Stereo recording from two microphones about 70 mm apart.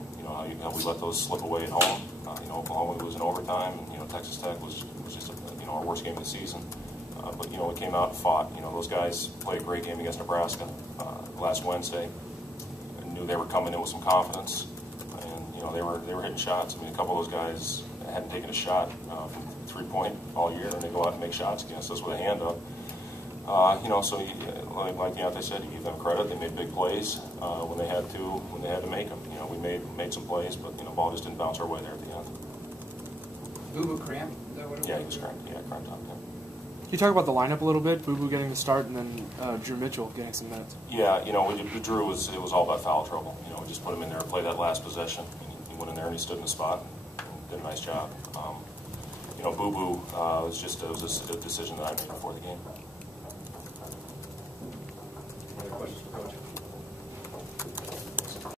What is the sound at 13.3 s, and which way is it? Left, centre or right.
Speech, left.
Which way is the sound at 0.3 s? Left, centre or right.
Left.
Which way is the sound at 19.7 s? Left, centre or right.
Left.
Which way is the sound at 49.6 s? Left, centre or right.
Left.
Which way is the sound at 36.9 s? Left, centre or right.
Right.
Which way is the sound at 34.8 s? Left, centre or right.
Left.